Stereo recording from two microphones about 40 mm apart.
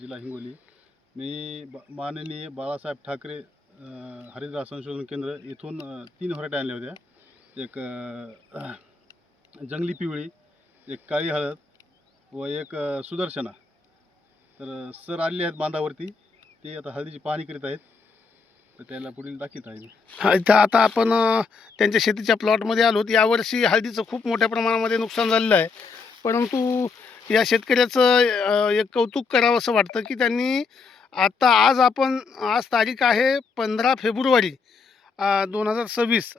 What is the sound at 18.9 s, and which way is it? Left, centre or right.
Speech, right.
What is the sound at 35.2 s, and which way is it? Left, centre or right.
Speech, right.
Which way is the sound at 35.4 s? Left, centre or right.
Right.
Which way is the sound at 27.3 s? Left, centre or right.
Centre.